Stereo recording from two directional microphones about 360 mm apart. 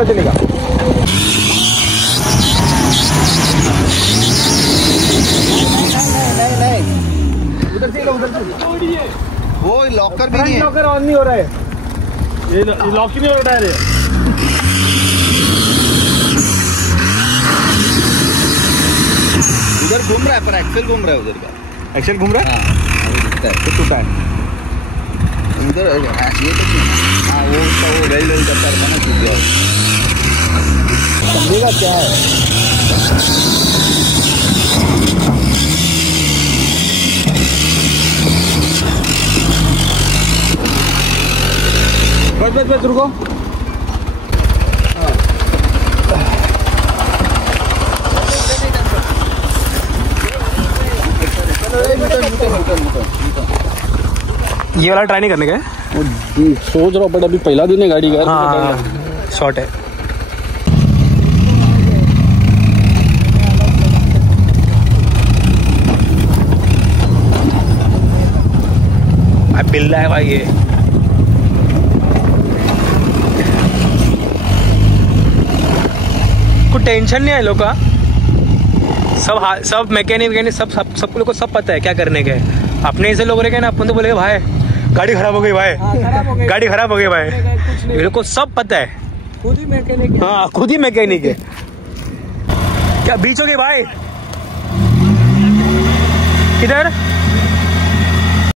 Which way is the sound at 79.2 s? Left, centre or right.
Centre.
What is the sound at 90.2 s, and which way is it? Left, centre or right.
Speech, centre.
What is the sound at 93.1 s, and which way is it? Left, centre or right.
Speech, centre.